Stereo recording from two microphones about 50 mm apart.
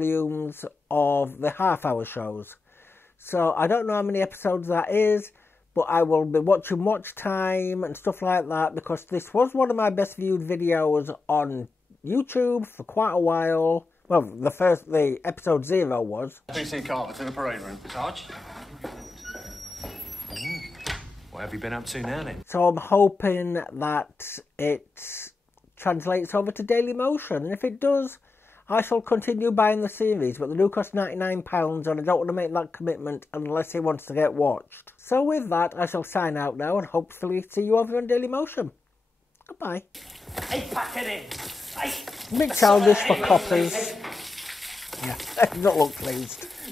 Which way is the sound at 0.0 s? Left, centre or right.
Left.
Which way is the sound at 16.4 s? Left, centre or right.
Centre.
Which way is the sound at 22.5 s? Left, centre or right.
Left.